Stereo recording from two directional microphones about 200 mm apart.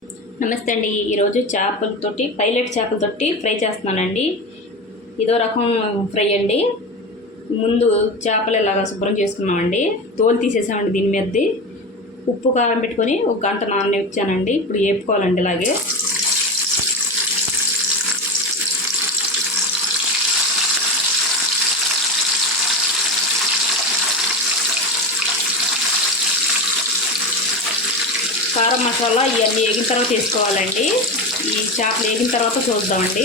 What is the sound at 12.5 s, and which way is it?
A woman's voice, 35° left (ahead or behind).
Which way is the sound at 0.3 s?
40° left (ahead or behind).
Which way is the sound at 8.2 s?
35° left (ahead or behind).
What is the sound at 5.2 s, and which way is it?
A woman's voice, 30° left (ahead or behind).